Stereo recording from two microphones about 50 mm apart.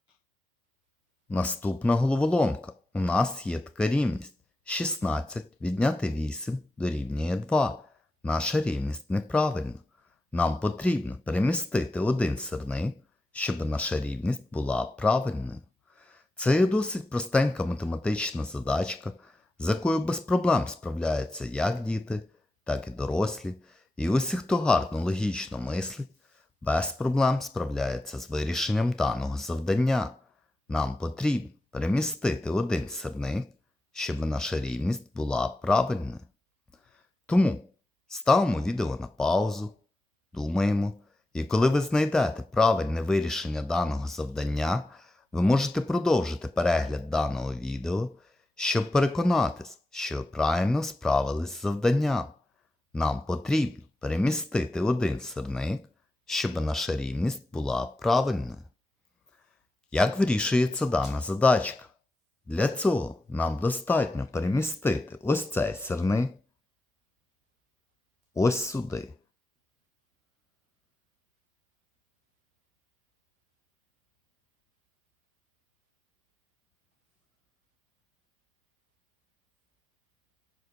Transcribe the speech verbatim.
Наступна головоломка. У нас є така рівність. шістнадцять відняти вісім дорівнює два. Наша рівність неправильна. Нам потрібно перемістити один сірник, щоб наша рівність була правильною. Це є досить простенька математична задачка, з якою без проблем справляються як діти, так і дорослі. І усі, хто гарно логічно мислить, без проблем справляється з вирішенням даного завдання. Нам потрібно перемістити один сірник, щоб наша рівність була правильною. Тому ставимо відео на паузу, думаємо, і коли ви знайдете правильне вирішення даного завдання, ви можете продовжити перегляд даного відео, щоб переконатись, що ви правильно справились з завданням. Нам потрібно перемістити один сірник, щоб наша рівність була правильною. Як вирішується дана задачка? Для цього нам достатньо перемістити ось цей сірник ось сюди.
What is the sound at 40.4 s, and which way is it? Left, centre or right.
Speech, centre.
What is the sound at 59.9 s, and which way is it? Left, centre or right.
Speech, centre.